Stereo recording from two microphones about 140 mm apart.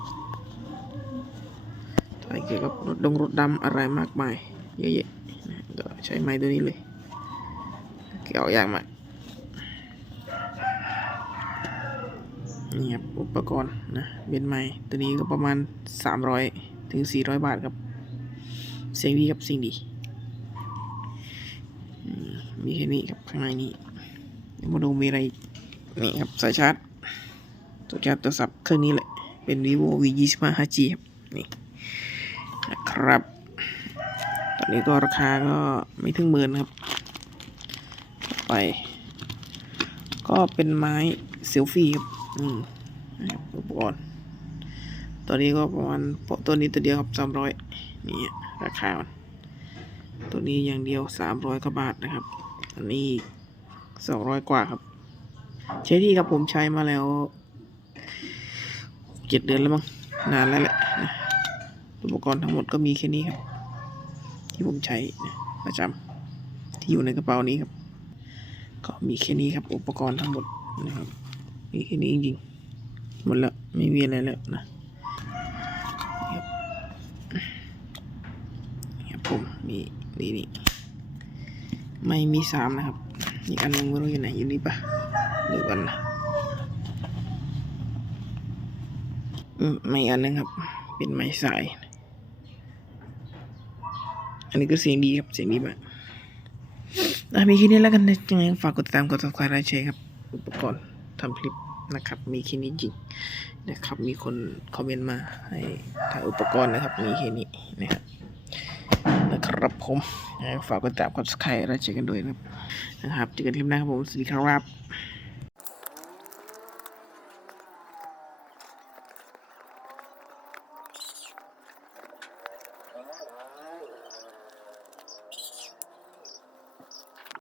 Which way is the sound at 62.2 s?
25° right (ahead or behind).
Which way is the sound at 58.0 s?
20° right (ahead or behind).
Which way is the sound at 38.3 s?
20° right (ahead or behind).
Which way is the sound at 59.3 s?
25° right (ahead or behind).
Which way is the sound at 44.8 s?
15° right (ahead or behind).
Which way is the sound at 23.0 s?
25° right (ahead or behind).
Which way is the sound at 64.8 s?
25° right (ahead or behind).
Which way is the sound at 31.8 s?
15° right (ahead or behind).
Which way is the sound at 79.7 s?
20° right (ahead or behind).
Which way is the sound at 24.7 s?
20° right (ahead or behind).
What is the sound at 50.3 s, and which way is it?
Speech, 15° right (ahead or behind).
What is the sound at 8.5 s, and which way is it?
Speech, 15° right (ahead or behind).